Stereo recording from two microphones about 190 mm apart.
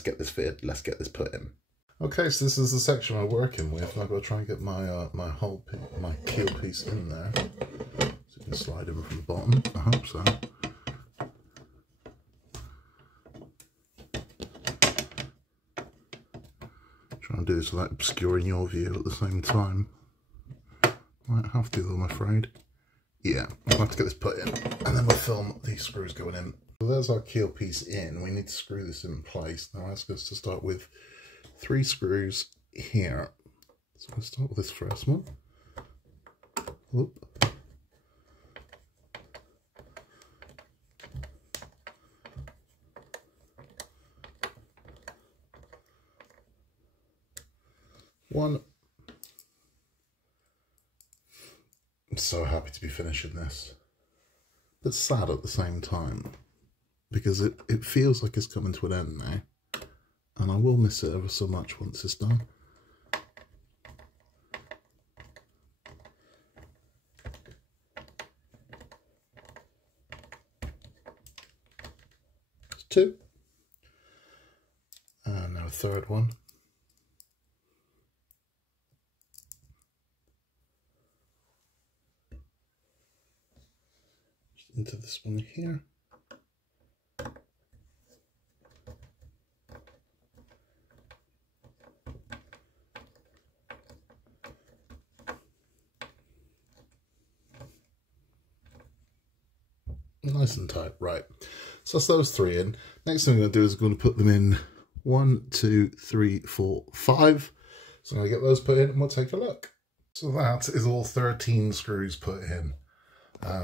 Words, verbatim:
get this fitted, let's get this put in. Okay, so this is the section we're working with. I've got to try and get my uh, my whole my keel piece in there, so you can slide in from the bottom. I hope so. Try and do this without obscuring your view at the same time. Might have to, though, I'm afraid. Yeah, I'll have to get this put in, and then we'll film these screws going in. So there's our keel piece in. We need to screw this in place. Now ask us to start with three screws here. So we'll start with this first one. Whoop. One. I'm so happy to be finishing this, but sad at the same time, because it, it feels like it's coming to an end now, and I will miss it ever so much once it's done. That's two. And now a third one. Into this one here. Nice and tight, right. So that's those three in. Next thing I'm going to do is I'm going to put them in one, two, three, four, five. So I'm going to get those put in and we'll take a look. So that is all thirteen screws put in. Uh,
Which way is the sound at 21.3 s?
10° left (ahead or behind).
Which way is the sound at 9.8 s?
10° left (ahead or behind).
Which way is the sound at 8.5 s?
25° left (ahead or behind).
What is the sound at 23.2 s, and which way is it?
Speech, 15° left (ahead or behind).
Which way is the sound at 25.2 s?
25° left (ahead or behind).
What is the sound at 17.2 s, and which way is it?
Speech, 10° left (ahead or behind).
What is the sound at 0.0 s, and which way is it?
Speech, 10° left (ahead or behind).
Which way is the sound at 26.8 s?
40° left (ahead or behind).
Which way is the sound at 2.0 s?
20° left (ahead or behind).